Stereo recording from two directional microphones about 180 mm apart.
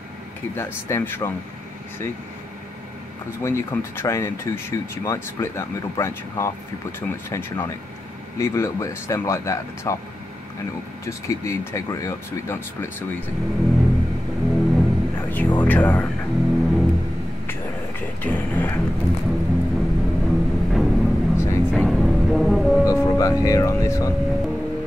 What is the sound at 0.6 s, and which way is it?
Speech, 15° left (ahead or behind).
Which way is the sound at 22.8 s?
20° left (ahead or behind).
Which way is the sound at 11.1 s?
15° left (ahead or behind).